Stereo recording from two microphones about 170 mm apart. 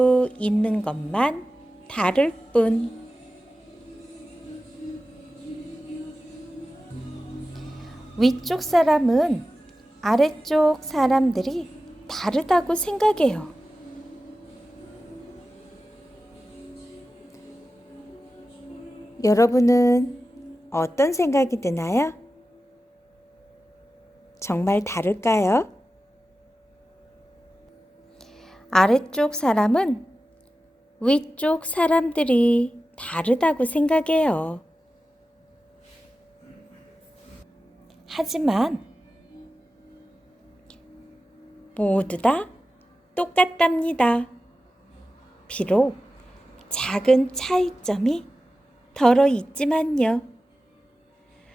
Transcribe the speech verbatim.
있는 것만 다를 뿐. 위쪽 사람은 아래쪽 사람들이 다르다고 생각해요. 여러분은 어떤 생각이 드나요? 정말 다를까요? 아래쪽 사람은 위쪽 사람들이 다르다고 생각해요. 하지만 모두 다 똑같답니다. 비록 작은 차이점이 덜어 있지만요.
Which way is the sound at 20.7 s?
15° left (ahead or behind).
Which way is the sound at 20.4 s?
20° left (ahead or behind).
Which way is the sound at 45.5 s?
5° left (ahead or behind).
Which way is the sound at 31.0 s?
5° left (ahead or behind).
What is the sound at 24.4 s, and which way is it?
A woman's voice, 15° left (ahead or behind).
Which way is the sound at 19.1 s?
20° left (ahead or behind).